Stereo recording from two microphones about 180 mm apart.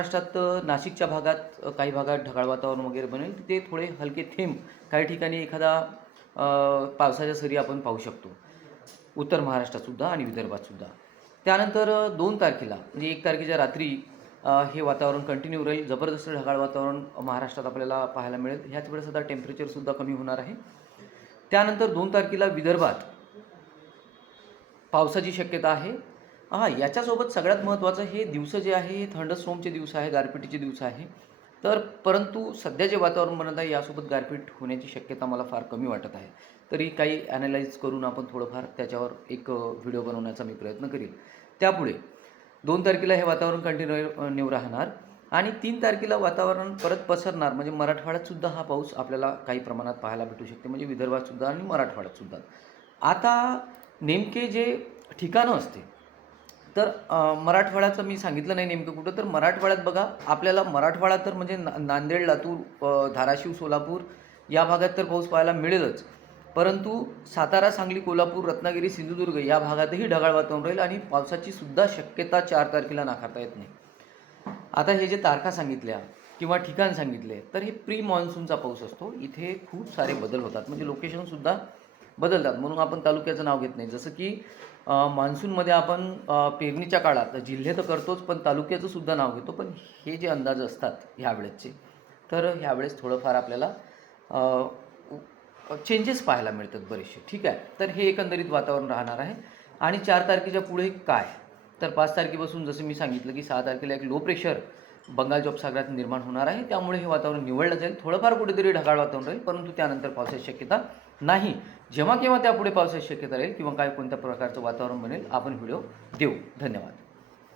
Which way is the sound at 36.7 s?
15° left (ahead or behind).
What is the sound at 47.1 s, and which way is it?
A man's voice, 10° left (ahead or behind).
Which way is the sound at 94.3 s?
15° left (ahead or behind).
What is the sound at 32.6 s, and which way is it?
A man's voice, 45° right (ahead or behind).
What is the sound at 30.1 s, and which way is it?
Speech, 10° left (ahead or behind).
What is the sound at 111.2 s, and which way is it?
Speech, 15° left (ahead or behind).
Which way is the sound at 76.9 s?
40° right (ahead or behind).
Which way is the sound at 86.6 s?
45° right (ahead or behind).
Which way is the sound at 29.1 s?
25° left (ahead or behind).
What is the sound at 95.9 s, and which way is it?
Speech, 15° left (ahead or behind).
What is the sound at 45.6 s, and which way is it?
Speech, 10° left (ahead or behind).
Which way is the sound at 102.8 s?
15° left (ahead or behind).